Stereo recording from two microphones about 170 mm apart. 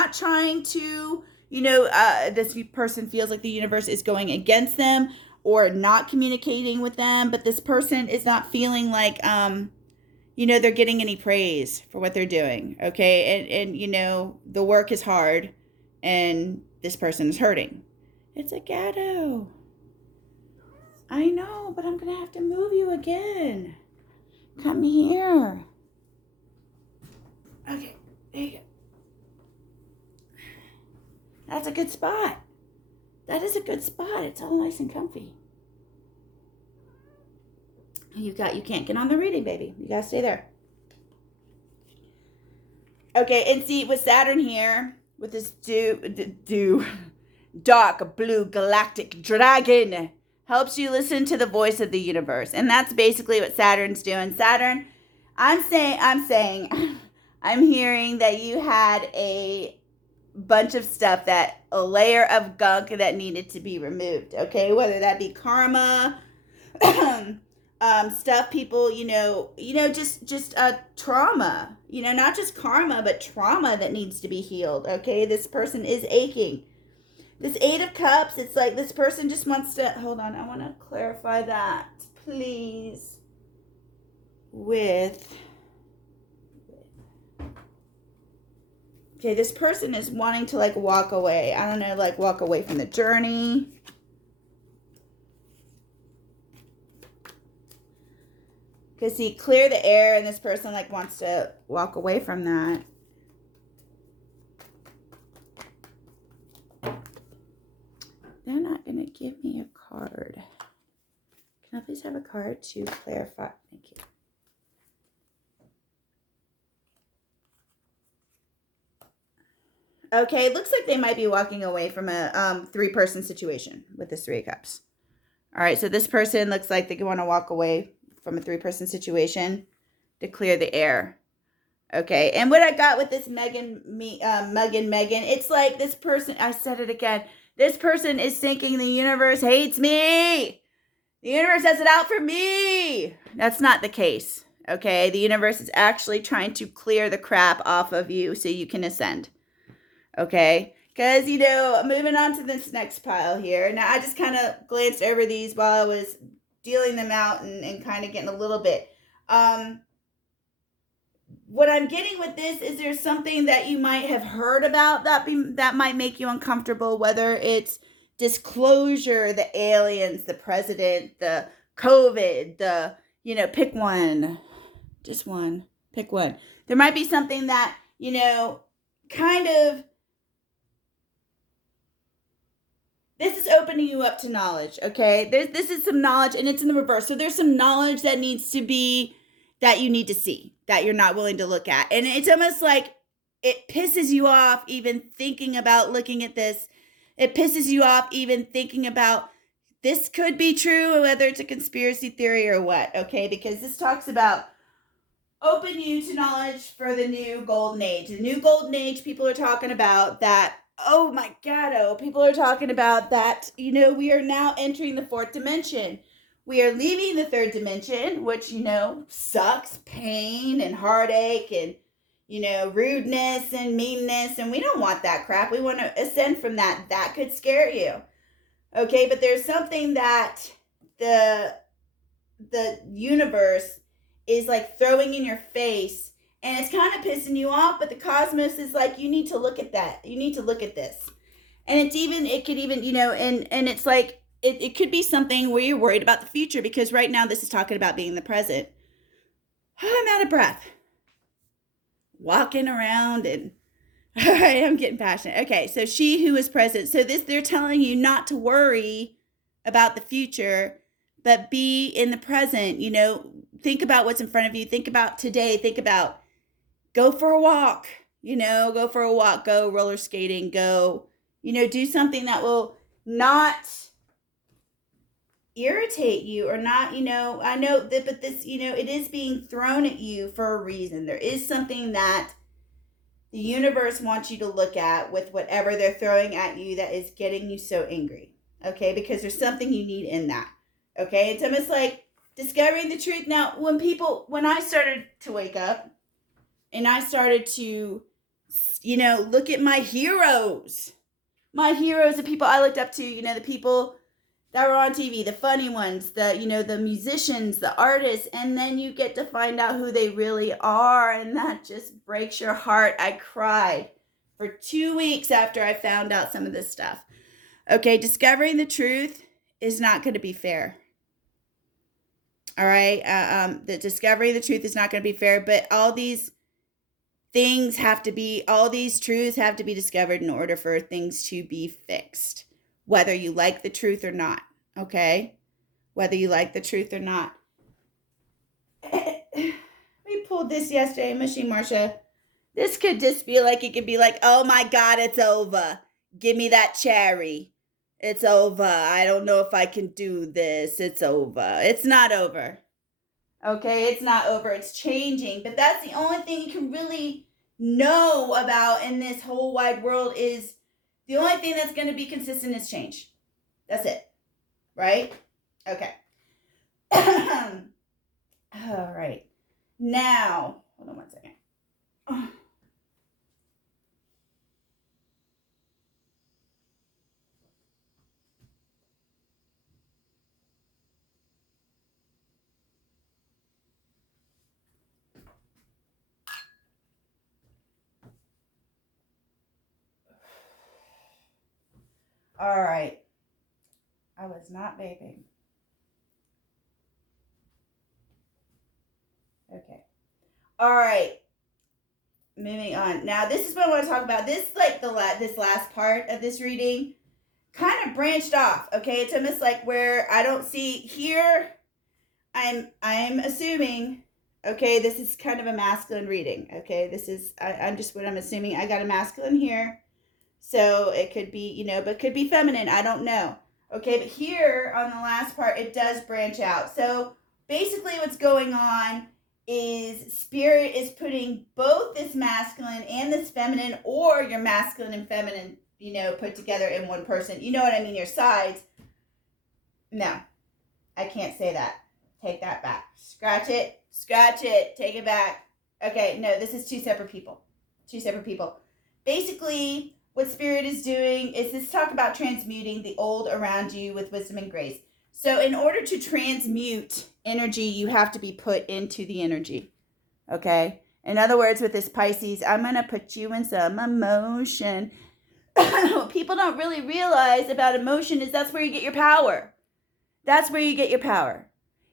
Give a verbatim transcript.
not trying to, you know, uh, this person feels like the universe is going against them or not communicating with them, but this person is not feeling like, um, you know, they're getting any praise for what they're doing, okay? And, and you know, the work is hard and this person is hurting. It's a Gato. I know, but I'm going to have to move you again. Come here. Okay, there you go. That's a good spot. That is a good spot. It's all nice and comfy. You got, you can't get on the reading, baby. You got to stay there. Okay, and see, with Saturn here, with this do, do, dark blue galactic dragon, helps you listen to the voice of the universe. And that's basically what Saturn's doing. Saturn, I'm saying, I'm saying, I'm hearing that you had a bunch of stuff, that a layer of gunk that needed to be removed, okay? Whether that be karma, um, stuff people, you know, you know, just, just uh, trauma, you know, not just karma, but trauma that needs to be healed, okay? This person is aching. This Eight of Cups, it's like this person just wants to, hold on, I want to clarify that, please, with, okay, this person is wanting to, like, walk away. I don't know, like, walk away from the journey. Because, see, clear the air, and this person, like, wants to walk away from that. They're not going to give me a card. Can I please have a card to clarify? Thank you. Okay, it looks like they might be walking away from a um, three-person situation with this Three of Cups. All right, so this person looks like they want to walk away from a three-person situation to clear the air. Okay, and what I got with this Megan, me, um, Megan, Megan, it's like this person, I said it again, this person is thinking the universe hates me. The universe has it out for me. That's not the case, okay? The universe is actually trying to clear the crap off of you so you can ascend, okay? Because, you know, moving on to this next pile here. Now, I just kind of glanced over these while I was dealing them out and, and kind of getting a little bit. Um, what I'm getting with this is there's something that you might have heard about that be, that might make you uncomfortable, whether it's disclosure, the aliens, the president, the COVID, the, you know, pick one. Just one. Pick one. There might be something that, you know, kind of, this is opening you up to knowledge, okay? There's, this is some knowledge, and it's in the reverse. So there's some knowledge that needs to be, that you need to see, that you're not willing to look at. And it's almost like it pisses you off even thinking about looking at this. It pisses you off even thinking about this could be true, whether it's a conspiracy theory or what, okay? Because this talks about open you to knowledge for the new golden age. The new golden age, people are talking about that, oh my God, oh, people are talking about that, you know, we are now entering the fourth dimension. We are leaving the third dimension, which, you know, sucks, pain and heartache and, you know, rudeness and meanness. And we don't want that crap. We want to ascend from that. That could scare you. Okay, but there's something that the, the universe is like throwing in your face. And it's kind of pissing you off. But the cosmos is like, you need to look at that. You need to look at this. And it's even, it could even, you know, and, and it's like, It, it could be something where you're worried about the future, because right now this is talking about being in the present. Oh, I'm out of breath. walking around and all right, I'm getting passionate. Okay, so she who is present. So this, they're telling you not to worry about the future, but be in the present. You know, think about what's in front of you. Think about today. Think about go for a walk, you know, go for a walk, go roller skating, go, you know, do something that will not irritate you or not, you know, I know that, but this, you know, it is being thrown at you for a reason. There is something that the universe wants you to look at with whatever they're throwing at you that is getting you so angry, okay? Because there's something you need in that, okay? It's almost like discovering the truth. Now, when people, when I started to wake up and I started to, you know, look at my heroes, my heroes, the people I looked up to, you know, the people that were on T V, the funny ones, the, you know, the musicians, the artists, and then you get to find out who they really are, and that just breaks your heart. I cried for two weeks after I found out some of this stuff. Okay, discovering the truth is not going to be fair. All right, uh, um, the discovering the truth is not going to be fair, but all these things have to be, all these truths have to be discovered in order for things to be fixed. Whether you like the truth or not, okay? Whether you like the truth or not. We pulled this yesterday, Mushy Marsha. This could just be like, it could be like, oh my God, it's over. Give me that cherry. It's over. I don't know if I can do this. It's over. It's not over. Okay, it's not over. It's changing. But that's the only thing you can really know about in this whole wide world is the only thing that's going to be consistent is change. That's it. Right? Okay. All right. Now, hold on one second. Oh. All right. I was not vaping. Okay. All right. Moving on. Now, this is what I want to talk about. This, like, the la- this last part of this reading kind of branched off, okay? It's almost like where I don't see here, I'm I'm assuming, okay, this is kind of a masculine reading, okay? This is, I, I'm just what I'm assuming. I got a masculine here. So it could be, you know, but it could be feminine. I don't know. Okay, but here on the last part, it does branch out. So basically what's going on is Spirit is putting both this masculine and this feminine, or your masculine and feminine, you know, put together in one person. You know what I mean? Your sides. No, I can't say that. Take that back. Scratch it. Scratch it. Take it back. Okay, no, this is two separate people. Two separate people. Basically, what Spirit is doing is this talk about transmuting the old around you with wisdom and grace. So in order to transmute energy, you have to be put into the energy. Okay? In other words, with this Pisces, I'm going to put you in some emotion. What people don't really realize about emotion is that's where you get your power. That's where you get your power.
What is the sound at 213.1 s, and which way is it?
A woman's voice, 30° right (ahead or behind).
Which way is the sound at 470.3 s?
10° right (ahead or behind).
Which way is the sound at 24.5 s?
25° left (ahead or behind).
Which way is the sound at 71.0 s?
25° left (ahead or behind).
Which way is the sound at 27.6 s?
60° right (ahead or behind).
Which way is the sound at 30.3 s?
60° right (ahead or behind).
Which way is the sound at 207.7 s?
50° left (ahead or behind).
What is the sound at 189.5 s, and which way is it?
A woman's voice, 40° right (ahead or behind).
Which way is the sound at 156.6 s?
50° left (ahead or behind).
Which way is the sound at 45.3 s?
20° left (ahead or behind).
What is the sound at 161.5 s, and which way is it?
A woman's voice, 45° left (ahead or behind).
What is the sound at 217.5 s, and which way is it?
A woman's voice, 25° right (ahead or behind).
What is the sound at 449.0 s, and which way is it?
Speech, 50° left (ahead or behind).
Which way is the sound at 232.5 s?
45° left (ahead or behind).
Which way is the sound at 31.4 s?
15° left (ahead or behind).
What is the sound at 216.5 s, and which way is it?
A woman's voice, 55° right (ahead or behind).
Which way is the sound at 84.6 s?
45° left (ahead or behind).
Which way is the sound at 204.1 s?
10° right (ahead or behind).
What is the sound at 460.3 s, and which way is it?
A woman's voice, 20° right (ahead or behind).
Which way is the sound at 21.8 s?
25° left (ahead or behind).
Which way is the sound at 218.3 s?
15° left (ahead or behind).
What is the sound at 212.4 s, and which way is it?
A woman's voice, 20° left (ahead or behind).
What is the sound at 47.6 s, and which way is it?
A woman's voice, 5° left (ahead or behind).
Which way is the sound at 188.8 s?
40° right (ahead or behind).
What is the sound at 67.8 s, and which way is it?
Speech, 40° left (ahead or behind).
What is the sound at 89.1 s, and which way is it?
Speech, 35° left (ahead or behind).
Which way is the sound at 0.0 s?
25° left (ahead or behind).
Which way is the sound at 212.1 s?
30° left (ahead or behind).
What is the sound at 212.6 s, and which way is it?
A woman's voice, centre (ahead or behind).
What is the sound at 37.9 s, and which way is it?
A woman's voice, 45° left (ahead or behind).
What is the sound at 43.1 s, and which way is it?
A woman's voice, 35° left (ahead or behind).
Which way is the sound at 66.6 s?
40° left (ahead or behind).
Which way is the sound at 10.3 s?
40° right (ahead or behind).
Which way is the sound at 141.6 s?
5° left (ahead or behind).